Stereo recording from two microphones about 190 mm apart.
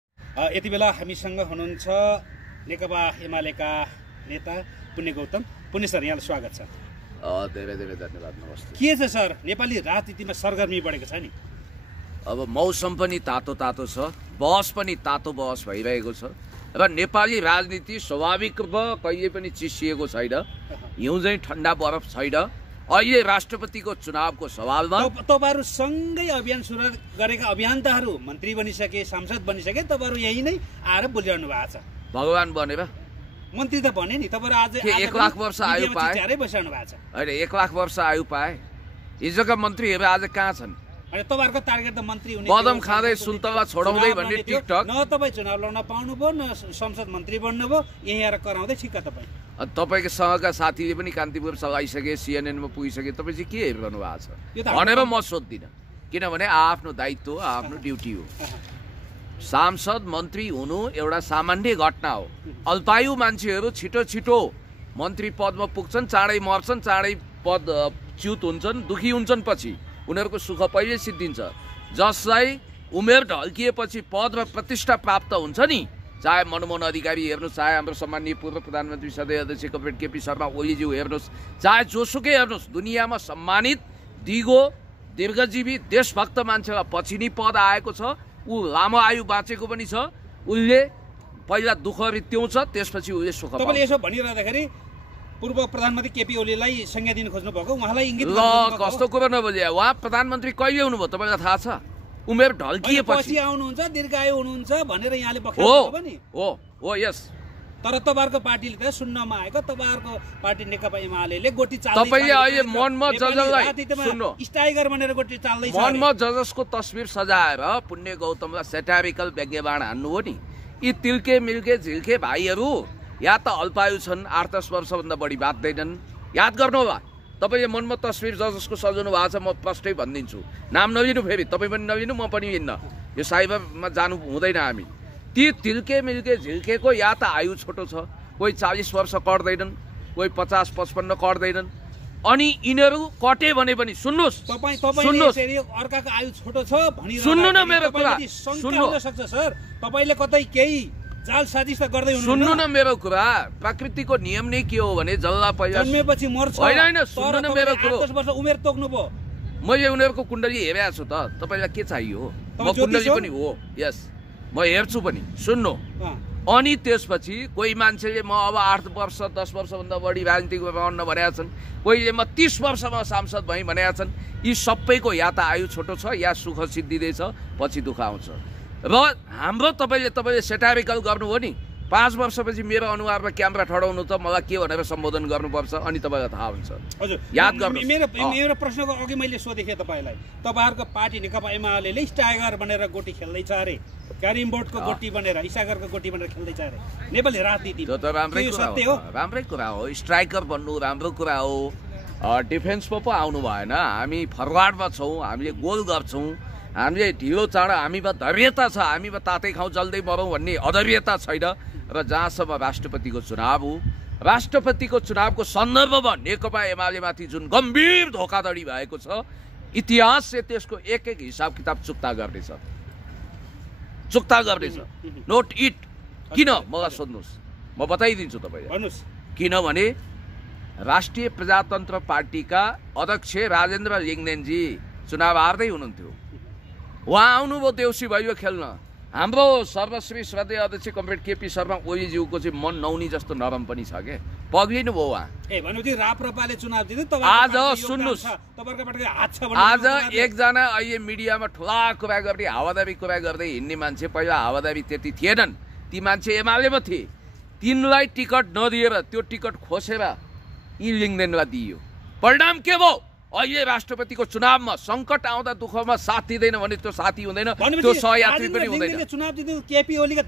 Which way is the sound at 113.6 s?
35° right (ahead or behind).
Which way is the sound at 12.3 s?
Centre (ahead or behind).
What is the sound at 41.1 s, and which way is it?
Speech, 35° right (ahead or behind).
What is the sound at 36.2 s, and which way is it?
Speech, 35° right (ahead or behind).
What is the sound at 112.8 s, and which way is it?
Speech, 5° left (ahead or behind).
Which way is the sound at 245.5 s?
35° right (ahead or behind).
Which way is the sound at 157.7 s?
30° right (ahead or behind).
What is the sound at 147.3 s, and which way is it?
Speech, 5° left (ahead or behind).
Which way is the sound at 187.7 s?
35° right (ahead or behind).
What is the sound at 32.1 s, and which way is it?
Speech, centre (ahead or behind).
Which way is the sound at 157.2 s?
35° right (ahead or behind).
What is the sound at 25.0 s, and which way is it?
Speech, 35° right (ahead or behind).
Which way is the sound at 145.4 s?
35° right (ahead or behind).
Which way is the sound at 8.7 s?
40° right (ahead or behind).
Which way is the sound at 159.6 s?
Centre (ahead or behind).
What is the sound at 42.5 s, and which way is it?
Speech, centre (ahead or behind).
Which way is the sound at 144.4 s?
30° right (ahead or behind).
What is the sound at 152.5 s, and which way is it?
Speech, 5° left (ahead or behind).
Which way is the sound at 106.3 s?
5° left (ahead or behind).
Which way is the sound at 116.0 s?
Centre (ahead or behind).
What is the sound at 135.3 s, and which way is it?
Speech, 5° left (ahead or behind).